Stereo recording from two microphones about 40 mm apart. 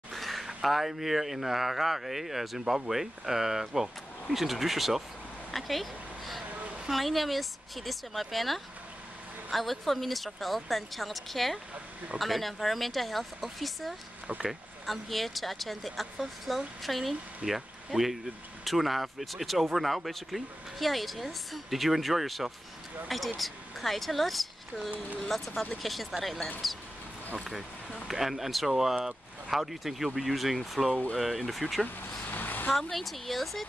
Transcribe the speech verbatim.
I'm here in uh, Harare, uh, Zimbabwe. Uh, well, please introduce yourself. Okay. My name is Phyllis Mapena. I work for Ministry of Health and Child Care. Okay. I'm an environmental health officer. Okay. I'm here to attend the Aquaflow training. Yeah. yeah. We two and a half. It's it's over now, basically. Yeah, it is. Did you enjoy yourself? I did quite a lot. Lots of applications that I learned. Okay. Yeah. And and so, uh, how do you think you'll be using Flow uh, in the future? I'm going to use it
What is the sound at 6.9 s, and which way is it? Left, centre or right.
Speech, centre.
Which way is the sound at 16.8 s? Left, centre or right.
Centre.